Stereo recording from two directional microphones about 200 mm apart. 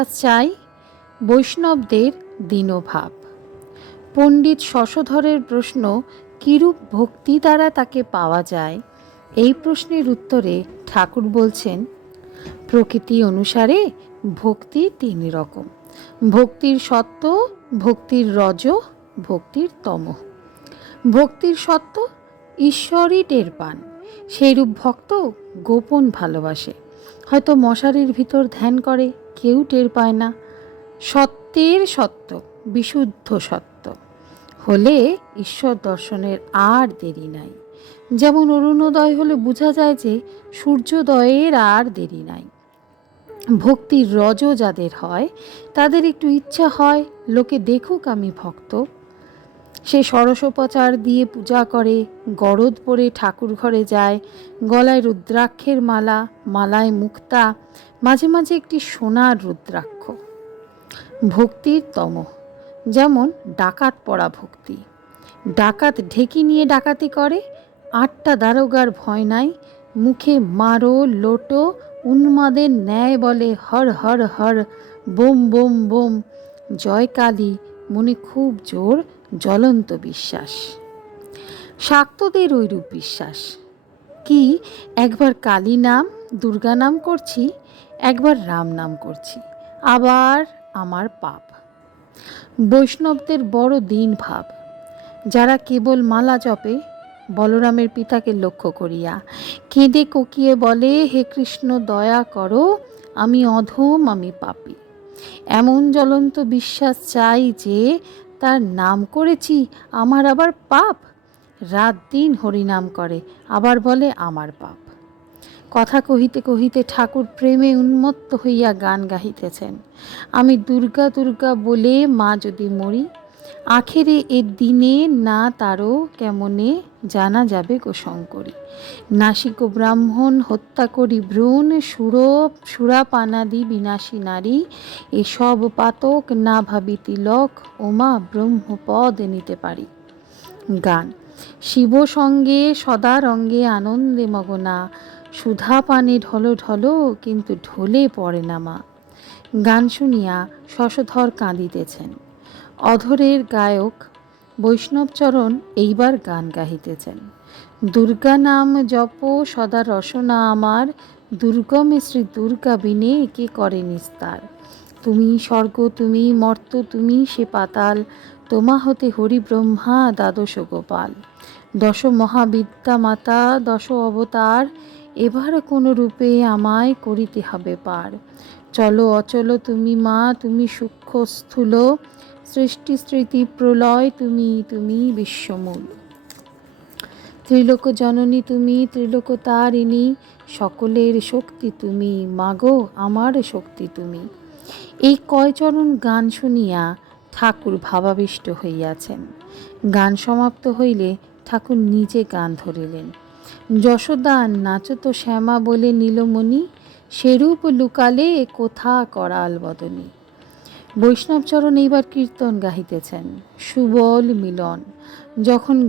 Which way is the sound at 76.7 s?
45° right (ahead or behind).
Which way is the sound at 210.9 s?
45° right (ahead or behind).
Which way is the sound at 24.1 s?
45° right (ahead or behind).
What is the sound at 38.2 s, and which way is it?
Speech, 45° right (ahead or behind).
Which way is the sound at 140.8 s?
50° right (ahead or behind).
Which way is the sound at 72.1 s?
35° right (ahead or behind).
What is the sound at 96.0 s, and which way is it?
Speech, 45° right (ahead or behind).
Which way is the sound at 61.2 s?
45° right (ahead or behind).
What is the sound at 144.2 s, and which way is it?
Speech, 45° right (ahead or behind).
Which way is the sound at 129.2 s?
45° right (ahead or behind).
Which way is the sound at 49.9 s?
45° right (ahead or behind).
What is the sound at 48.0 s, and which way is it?
Speech, 45° right (ahead or behind).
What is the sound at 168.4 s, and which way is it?
Speech, 50° right (ahead or behind).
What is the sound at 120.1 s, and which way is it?
Speech, 50° right (ahead or behind).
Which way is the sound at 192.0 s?
45° right (ahead or behind).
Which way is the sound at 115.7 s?
45° right (ahead or behind).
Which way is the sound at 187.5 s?
40° right (ahead or behind).